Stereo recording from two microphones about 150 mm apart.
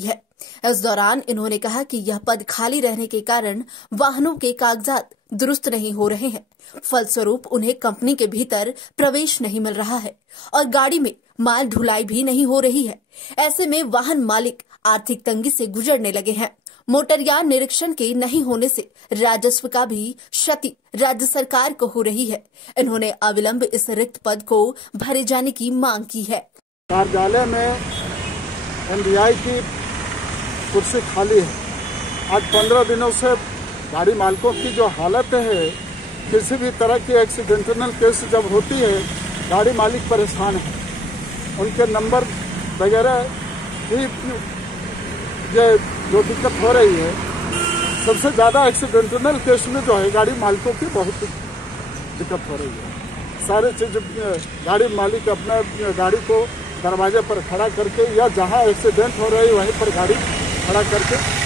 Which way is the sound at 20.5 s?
30° left (ahead or behind).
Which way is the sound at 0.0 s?
25° left (ahead or behind).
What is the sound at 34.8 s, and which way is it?
Speech, 25° left (ahead or behind).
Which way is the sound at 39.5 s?
25° left (ahead or behind).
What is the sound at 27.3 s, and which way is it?
Speech, 50° left (ahead or behind).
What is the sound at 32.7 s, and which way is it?
Speech, 15° left (ahead or behind).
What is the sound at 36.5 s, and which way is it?
A woman's voice, 35° left (ahead or behind).